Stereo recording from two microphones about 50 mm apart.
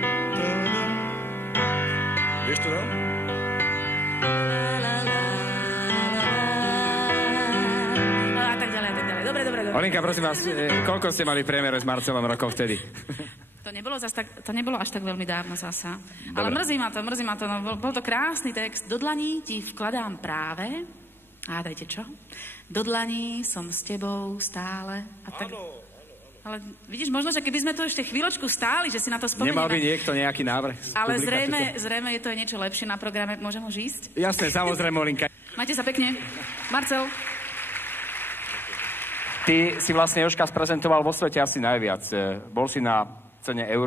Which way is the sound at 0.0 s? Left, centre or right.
Left.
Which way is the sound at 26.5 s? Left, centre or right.
Left.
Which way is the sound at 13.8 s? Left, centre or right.
Left.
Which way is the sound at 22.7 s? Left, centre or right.
Left.